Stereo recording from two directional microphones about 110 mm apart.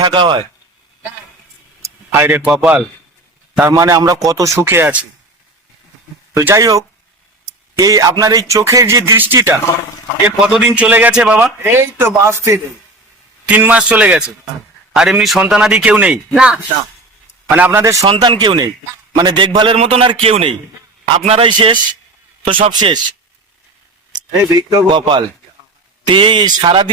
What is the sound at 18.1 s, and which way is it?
Speech, 40° right (ahead or behind).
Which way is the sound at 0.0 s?
45° right (ahead or behind).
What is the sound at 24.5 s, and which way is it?
Speech, 30° right (ahead or behind).